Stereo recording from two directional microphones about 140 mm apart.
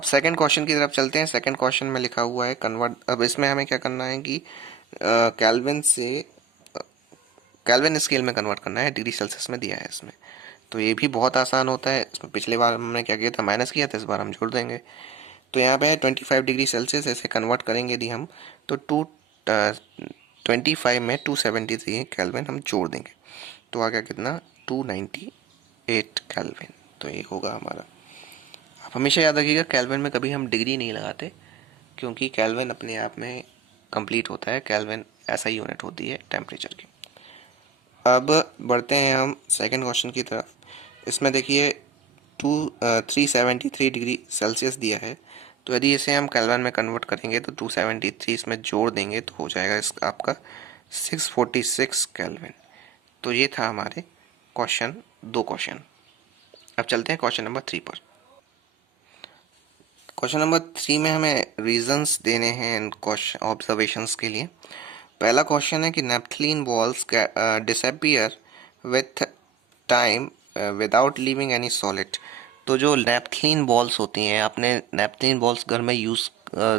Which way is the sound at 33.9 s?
25° left (ahead or behind).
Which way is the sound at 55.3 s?
10° left (ahead or behind).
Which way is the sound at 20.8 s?
25° left (ahead or behind).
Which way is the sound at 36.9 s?
50° left (ahead or behind).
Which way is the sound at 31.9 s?
25° left (ahead or behind).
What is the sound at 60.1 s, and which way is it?
Speech, 40° left (ahead or behind).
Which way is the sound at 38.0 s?
55° left (ahead or behind).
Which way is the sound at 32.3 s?
40° left (ahead or behind).